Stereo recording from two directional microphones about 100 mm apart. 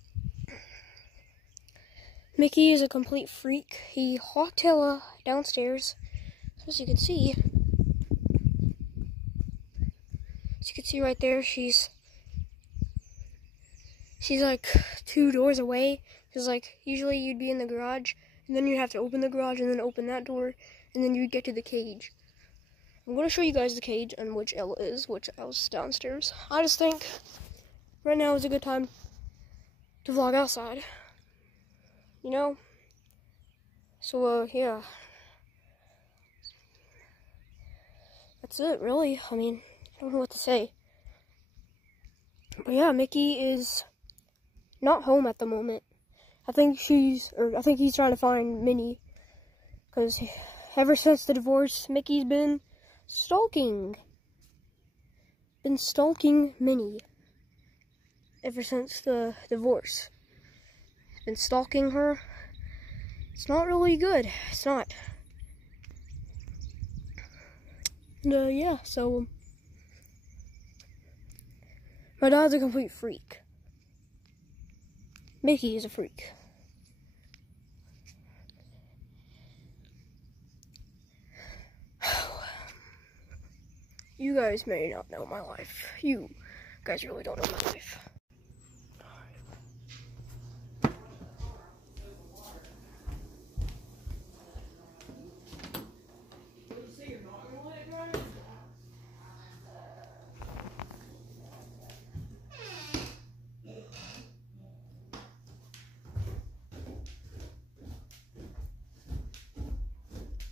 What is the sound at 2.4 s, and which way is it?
Speech, 80° left.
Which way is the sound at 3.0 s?
55° left (ahead or behind).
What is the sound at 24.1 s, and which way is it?
A woman's voice, 20° left (ahead or behind).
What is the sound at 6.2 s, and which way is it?
Speech, 15° left (ahead or behind).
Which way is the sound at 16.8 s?
25° left (ahead or behind).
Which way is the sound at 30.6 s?
20° left (ahead or behind).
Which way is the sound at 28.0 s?
25° left (ahead or behind).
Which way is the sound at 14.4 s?
50° left (ahead or behind).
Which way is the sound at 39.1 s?
50° left (ahead or behind).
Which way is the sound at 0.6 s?
25° left (ahead or behind).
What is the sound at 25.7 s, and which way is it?
A woman's voice, 10° left (ahead or behind).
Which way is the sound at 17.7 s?
10° left (ahead or behind).